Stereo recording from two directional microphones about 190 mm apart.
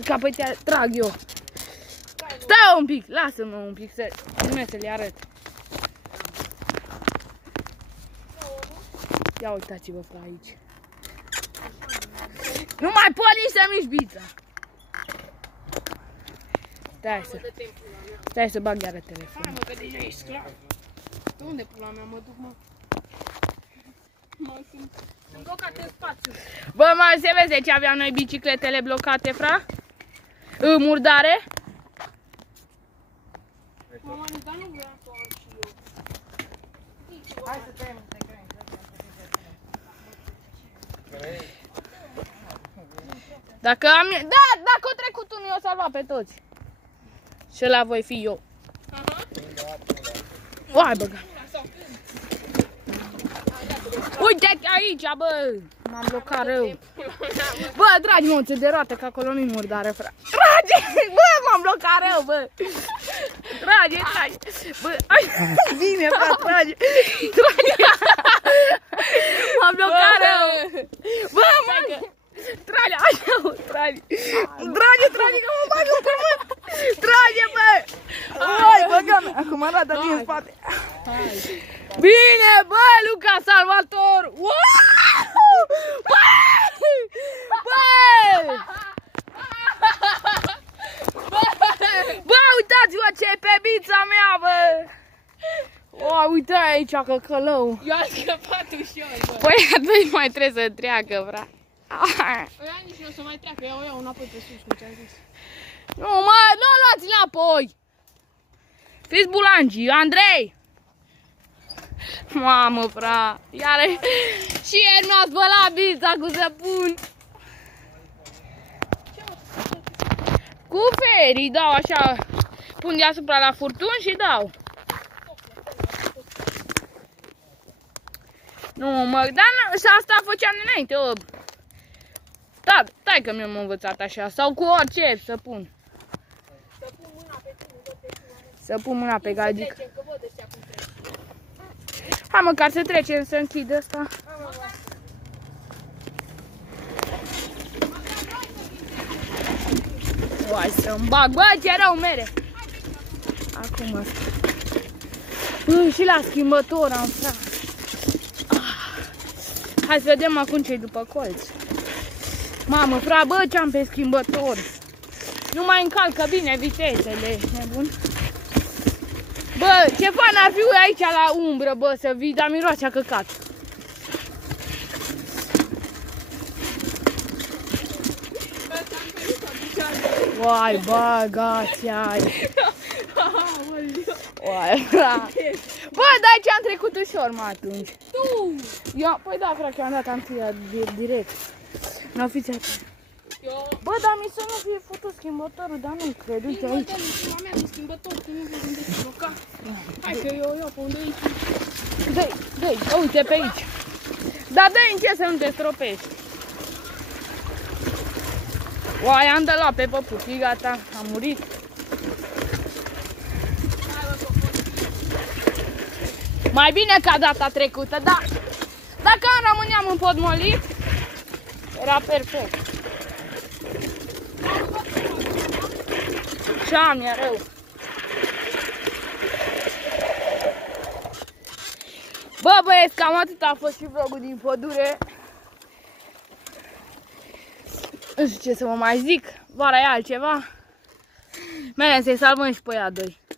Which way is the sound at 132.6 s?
10° left (ahead or behind).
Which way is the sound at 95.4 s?
40° right (ahead or behind).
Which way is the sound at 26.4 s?
Centre (ahead or behind).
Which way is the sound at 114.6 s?
50° right (ahead or behind).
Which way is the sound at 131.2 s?
30° left (ahead or behind).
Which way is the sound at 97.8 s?
30° right (ahead or behind).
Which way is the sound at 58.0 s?
40° right (ahead or behind).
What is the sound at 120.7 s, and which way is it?
Speech, 15° left (ahead or behind).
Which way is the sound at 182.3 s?
50° left (ahead or behind).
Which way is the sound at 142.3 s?
10° right (ahead or behind).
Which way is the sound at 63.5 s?
5° right (ahead or behind).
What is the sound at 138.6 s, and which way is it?
Speech, 10° right (ahead or behind).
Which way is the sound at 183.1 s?
60° left (ahead or behind).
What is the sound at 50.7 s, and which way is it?
Speech, centre (ahead or behind).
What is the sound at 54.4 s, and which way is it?
Speech, 20° left (ahead or behind).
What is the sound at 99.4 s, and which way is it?
Speech, centre (ahead or behind).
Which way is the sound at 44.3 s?
20° right (ahead or behind).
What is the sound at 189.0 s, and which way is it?
Speech, 25° right (ahead or behind).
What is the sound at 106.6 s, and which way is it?
Speech, 25° left (ahead or behind).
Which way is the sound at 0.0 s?
5° right (ahead or behind).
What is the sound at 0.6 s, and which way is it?
A woman's voice, 20° right (ahead or behind).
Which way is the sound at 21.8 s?
50° right (ahead or behind).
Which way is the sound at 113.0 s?
Centre (ahead or behind).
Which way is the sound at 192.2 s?
Centre (ahead or behind).